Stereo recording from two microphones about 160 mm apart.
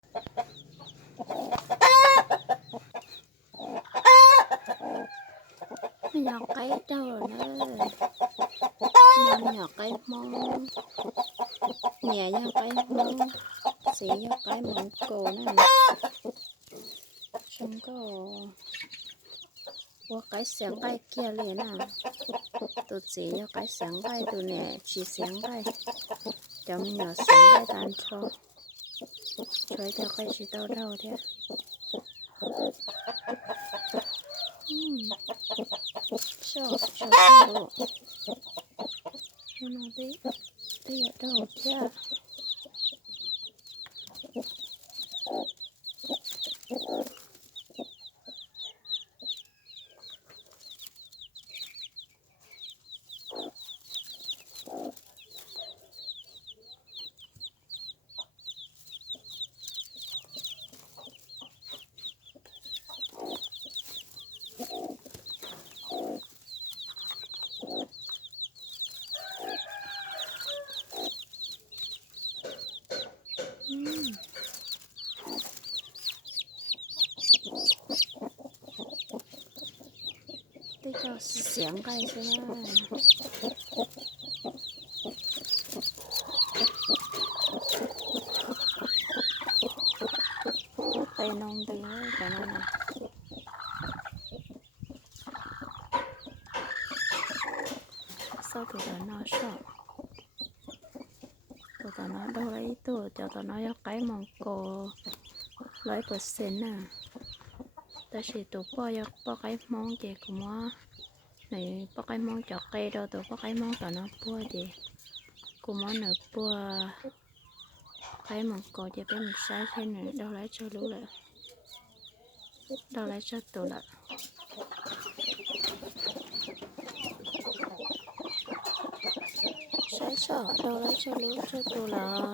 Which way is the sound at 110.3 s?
5° right (ahead or behind).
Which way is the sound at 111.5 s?
5° right (ahead or behind).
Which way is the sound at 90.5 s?
25° right (ahead or behind).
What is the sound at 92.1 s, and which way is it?
Fowl, 30° left (ahead or behind).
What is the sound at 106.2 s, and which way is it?
Speech, 20° right (ahead or behind).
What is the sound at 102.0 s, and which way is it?
Dog, 15° right (ahead or behind).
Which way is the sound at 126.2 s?
15° right (ahead or behind).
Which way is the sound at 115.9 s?
Centre (ahead or behind).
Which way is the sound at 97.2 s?
20° left (ahead or behind).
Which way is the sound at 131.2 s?
15° right (ahead or behind).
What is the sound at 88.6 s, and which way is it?
Chicken, 35° left (ahead or behind).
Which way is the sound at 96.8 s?
20° left (ahead or behind).